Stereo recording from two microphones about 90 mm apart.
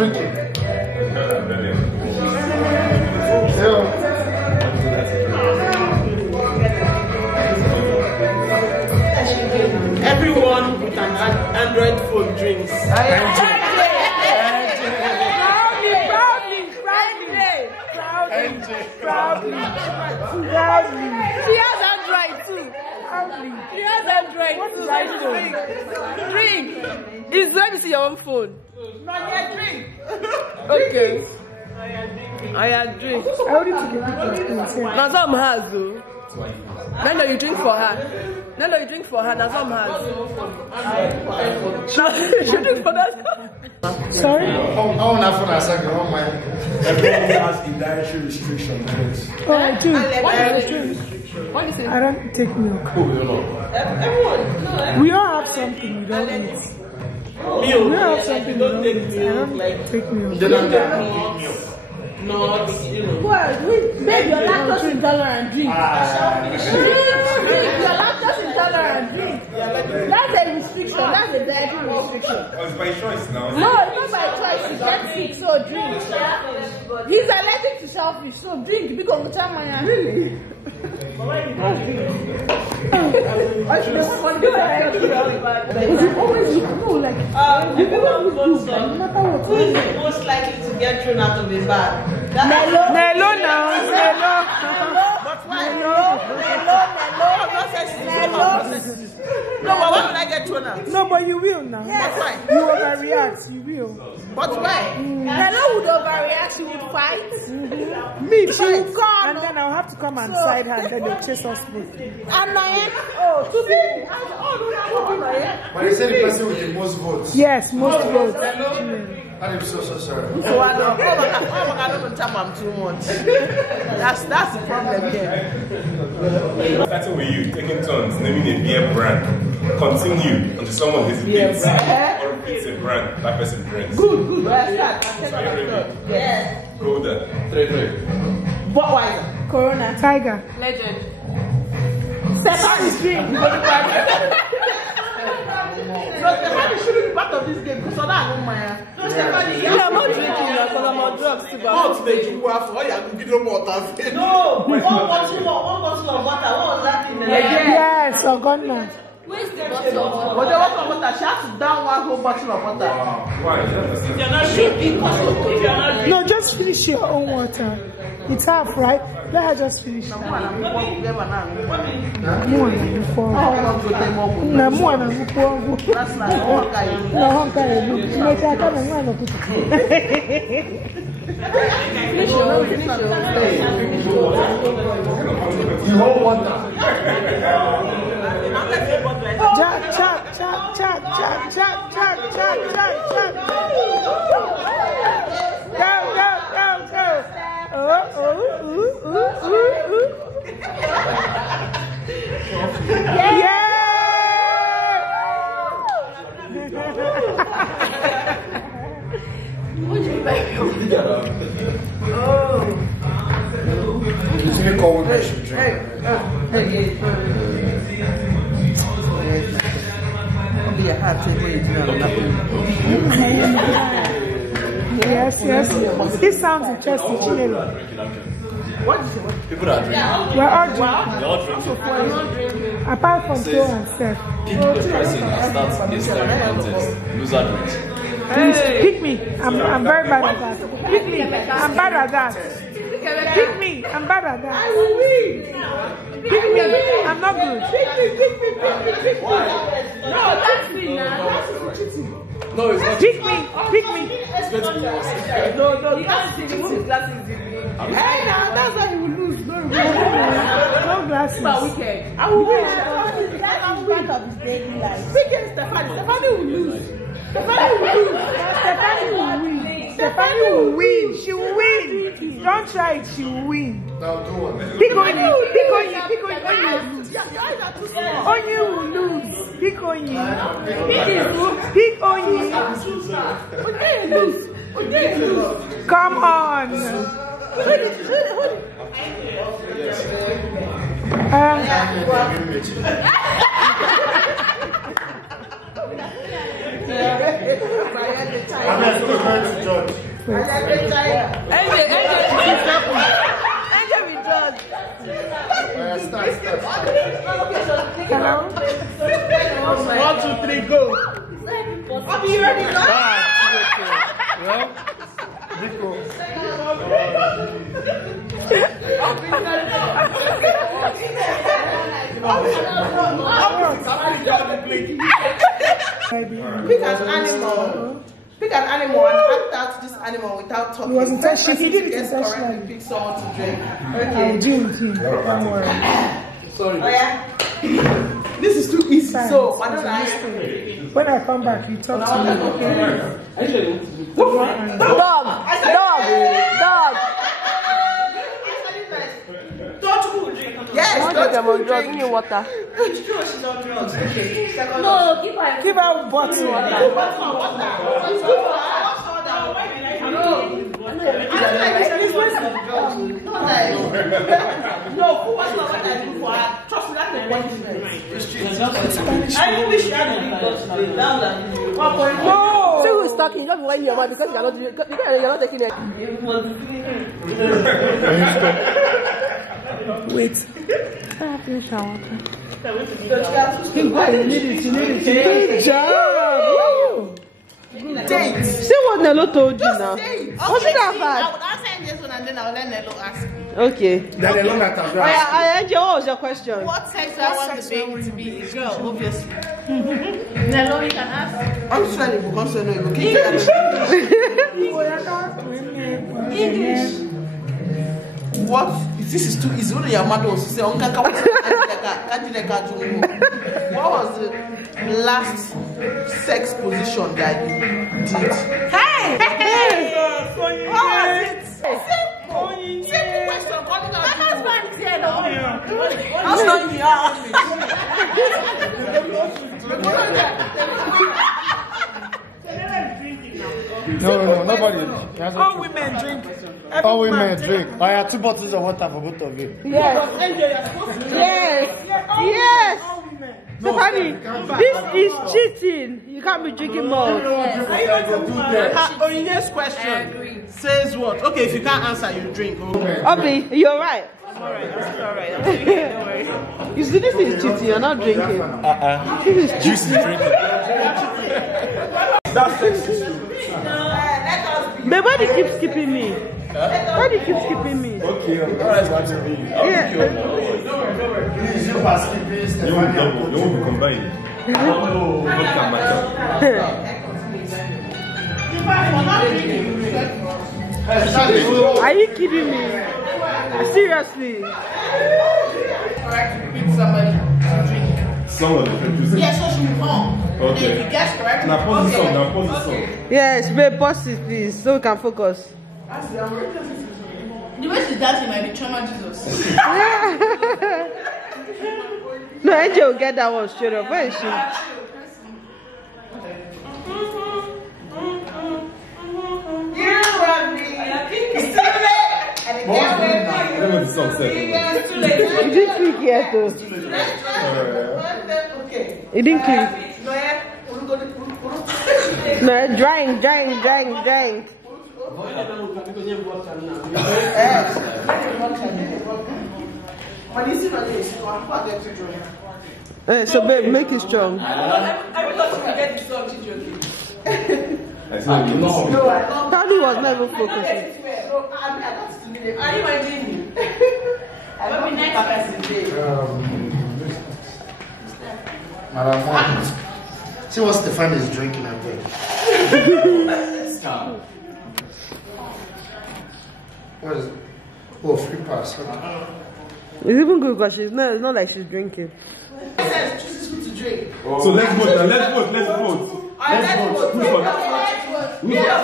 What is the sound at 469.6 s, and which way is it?
Speech, 20° left (ahead or behind).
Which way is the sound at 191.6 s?
40° left (ahead or behind).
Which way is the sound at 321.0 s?
20° right (ahead or behind).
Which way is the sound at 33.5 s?
20° right (ahead or behind).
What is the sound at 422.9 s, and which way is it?
Chatter, 20° left (ahead or behind).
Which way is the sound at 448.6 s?
20° right (ahead or behind).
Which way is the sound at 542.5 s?
20° left (ahead or behind).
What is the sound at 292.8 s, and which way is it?
Snicker, 20° left (ahead or behind).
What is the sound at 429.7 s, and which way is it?
Speech, 20° left (ahead or behind).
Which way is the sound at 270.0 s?
20° right (ahead or behind).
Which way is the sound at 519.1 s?
20° right (ahead or behind).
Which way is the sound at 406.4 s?
15° right (ahead or behind).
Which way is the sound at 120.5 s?
20° right (ahead or behind).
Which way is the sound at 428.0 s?
20° right (ahead or behind).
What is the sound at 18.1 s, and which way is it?
Chatter, 20° left (ahead or behind).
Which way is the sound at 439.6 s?
20° right (ahead or behind).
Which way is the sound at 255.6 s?
20° right (ahead or behind).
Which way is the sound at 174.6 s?
25° left (ahead or behind).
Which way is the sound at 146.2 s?
20° right (ahead or behind).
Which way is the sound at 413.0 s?
20° right (ahead or behind).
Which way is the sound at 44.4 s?
20° right (ahead or behind).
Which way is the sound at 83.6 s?
25° right (ahead or behind).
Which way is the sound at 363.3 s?
20° right (ahead or behind).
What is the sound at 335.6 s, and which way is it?
A man's voice, 20° left (ahead or behind).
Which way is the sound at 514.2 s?
20° left (ahead or behind).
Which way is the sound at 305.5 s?
15° left (ahead or behind).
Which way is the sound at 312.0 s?
15° right (ahead or behind).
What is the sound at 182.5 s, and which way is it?
A woman's voice, 20° left (ahead or behind).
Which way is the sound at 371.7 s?
20° right (ahead or behind).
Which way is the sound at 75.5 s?
25° right (ahead or behind).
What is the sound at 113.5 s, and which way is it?
Speech, 20° right (ahead or behind).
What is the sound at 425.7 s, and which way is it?
Speech, 20° left (ahead or behind).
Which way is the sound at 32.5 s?
25° left (ahead or behind).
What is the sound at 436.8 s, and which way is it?
A man's voice, 20° left (ahead or behind).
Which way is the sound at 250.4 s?
20° left (ahead or behind).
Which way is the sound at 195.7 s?
20° left (ahead or behind).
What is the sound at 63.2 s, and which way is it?
Speech, 20° right (ahead or behind).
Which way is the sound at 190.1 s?
25° left (ahead or behind).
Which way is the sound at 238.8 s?
20° right (ahead or behind).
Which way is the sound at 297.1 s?
20° right (ahead or behind).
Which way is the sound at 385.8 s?
70° left (ahead or behind).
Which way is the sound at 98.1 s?
25° right (ahead or behind).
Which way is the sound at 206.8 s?
25° left (ahead or behind).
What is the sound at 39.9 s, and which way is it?
A woman's voice, 20° right (ahead or behind).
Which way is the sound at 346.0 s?
20° left (ahead or behind).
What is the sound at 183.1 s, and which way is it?
A man's voice, 20° right (ahead or behind).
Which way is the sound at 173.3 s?
20° right (ahead or behind).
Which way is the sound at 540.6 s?
20° left (ahead or behind).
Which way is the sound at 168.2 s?
30° left (ahead or behind).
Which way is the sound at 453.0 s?
15° right (ahead or behind).